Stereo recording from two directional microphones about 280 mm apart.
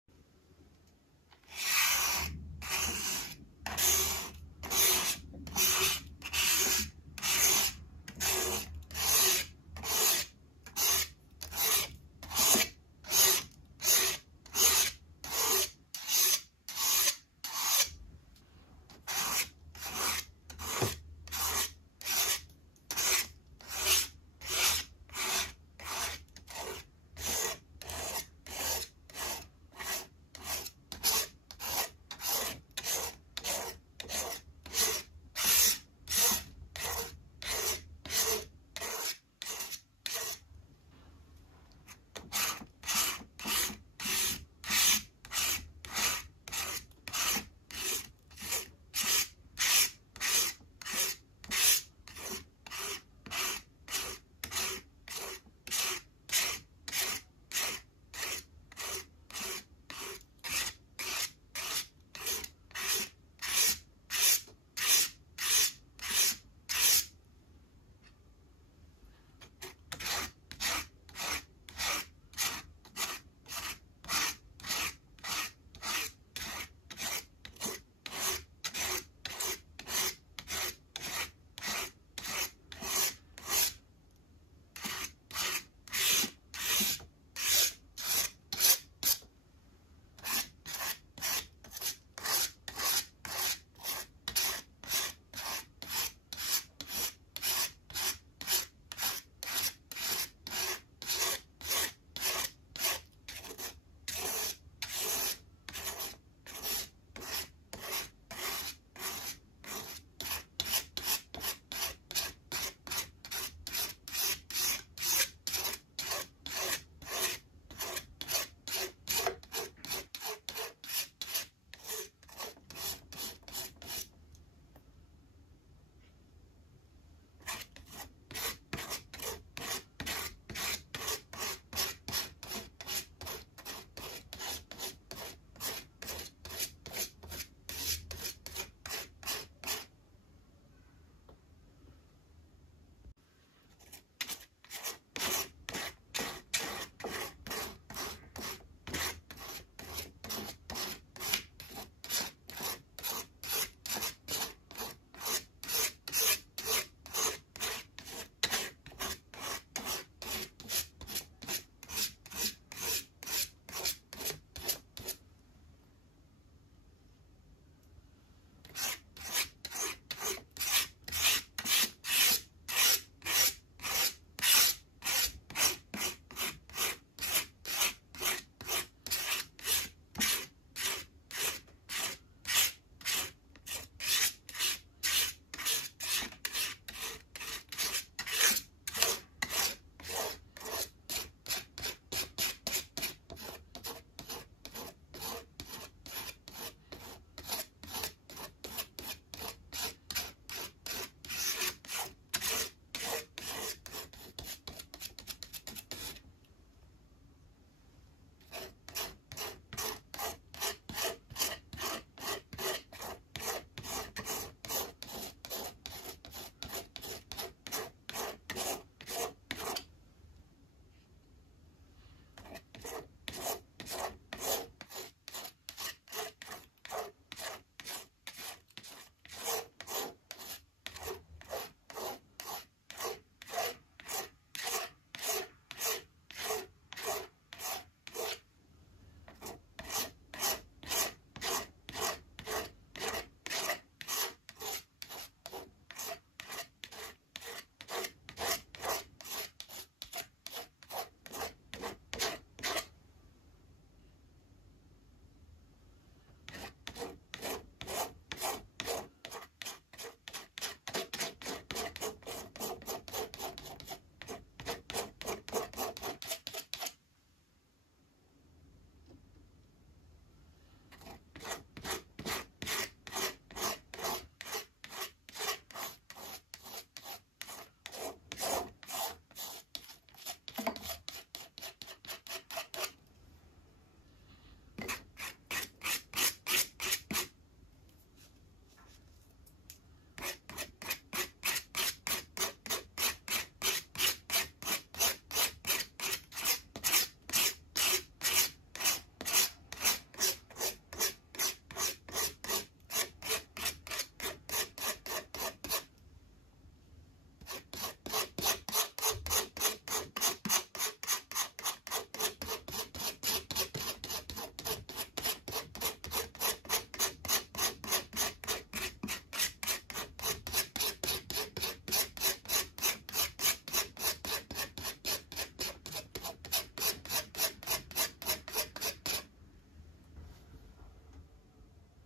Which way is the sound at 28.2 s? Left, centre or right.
Centre.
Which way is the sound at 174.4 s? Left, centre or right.
Centre.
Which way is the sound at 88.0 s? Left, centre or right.
Centre.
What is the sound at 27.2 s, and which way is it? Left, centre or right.
Sneeze, centre.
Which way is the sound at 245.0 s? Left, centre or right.
Centre.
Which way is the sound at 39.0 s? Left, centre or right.
Centre.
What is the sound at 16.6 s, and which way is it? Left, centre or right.
Rub, centre.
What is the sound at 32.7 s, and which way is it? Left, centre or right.
Filing, centre.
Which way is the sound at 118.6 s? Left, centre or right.
Centre.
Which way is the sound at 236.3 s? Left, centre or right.
Centre.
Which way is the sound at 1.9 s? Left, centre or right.
Centre.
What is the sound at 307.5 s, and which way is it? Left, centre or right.
Rub, centre.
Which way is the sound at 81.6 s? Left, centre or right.
Centre.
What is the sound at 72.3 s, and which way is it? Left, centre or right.
Rub, centre.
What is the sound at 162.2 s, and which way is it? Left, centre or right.
Filing, centre.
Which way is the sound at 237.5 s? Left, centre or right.
Centre.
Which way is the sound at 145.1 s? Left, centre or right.
Centre.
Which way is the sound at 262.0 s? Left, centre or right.
Centre.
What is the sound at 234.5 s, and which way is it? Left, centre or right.
Rub, centre.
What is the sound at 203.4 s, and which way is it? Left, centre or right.
Filing, centre.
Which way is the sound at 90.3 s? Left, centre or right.
Centre.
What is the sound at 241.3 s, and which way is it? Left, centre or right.
Rub, centre.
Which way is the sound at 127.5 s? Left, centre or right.
Centre.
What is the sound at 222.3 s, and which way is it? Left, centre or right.
Rub, centre.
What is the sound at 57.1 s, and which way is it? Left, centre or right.
Rub, centre.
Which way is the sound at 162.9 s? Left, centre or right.
Centre.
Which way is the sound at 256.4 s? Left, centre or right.
Centre.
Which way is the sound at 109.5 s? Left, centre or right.
Centre.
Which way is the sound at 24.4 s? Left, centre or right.
Centre.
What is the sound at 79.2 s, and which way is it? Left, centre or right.
Rub, centre.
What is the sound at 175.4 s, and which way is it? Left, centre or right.
Rub, centre.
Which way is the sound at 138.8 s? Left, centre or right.
Centre.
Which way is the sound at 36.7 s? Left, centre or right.
Centre.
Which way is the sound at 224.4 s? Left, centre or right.
Centre.